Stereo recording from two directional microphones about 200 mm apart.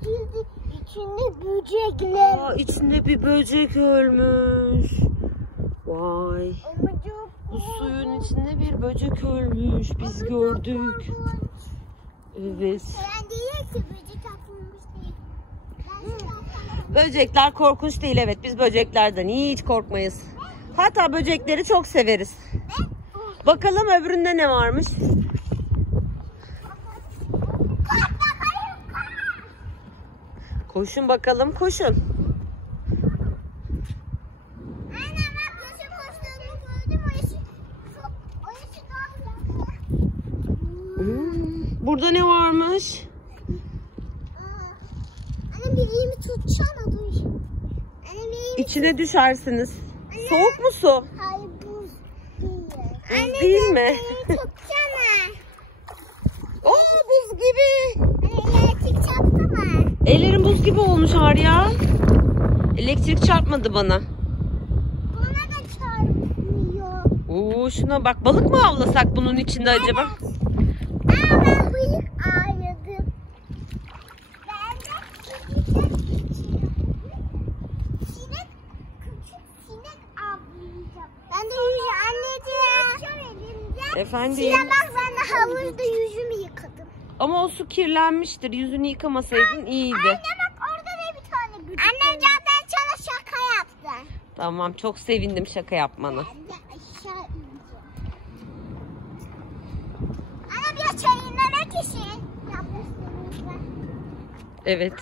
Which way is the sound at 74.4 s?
Centre (ahead or behind).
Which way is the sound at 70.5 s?
Centre (ahead or behind).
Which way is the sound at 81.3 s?
10° right (ahead or behind).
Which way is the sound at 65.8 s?
5° left (ahead or behind).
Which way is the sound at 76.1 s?
30° right (ahead or behind).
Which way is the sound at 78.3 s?
15° right (ahead or behind).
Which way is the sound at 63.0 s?
Centre (ahead or behind).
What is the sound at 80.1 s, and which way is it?
Child singing, centre (ahead or behind).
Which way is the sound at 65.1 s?
20° left (ahead or behind).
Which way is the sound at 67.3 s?
Centre (ahead or behind).